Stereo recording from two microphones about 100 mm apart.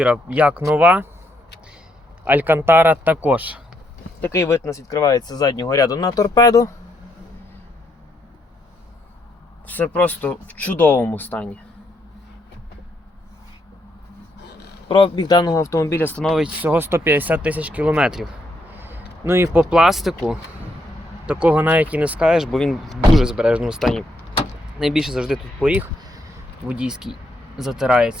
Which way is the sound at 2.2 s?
15° right (ahead or behind).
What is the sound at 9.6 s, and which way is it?
Speech, 15° left (ahead or behind).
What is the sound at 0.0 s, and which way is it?
A man's voice, 10° right (ahead or behind).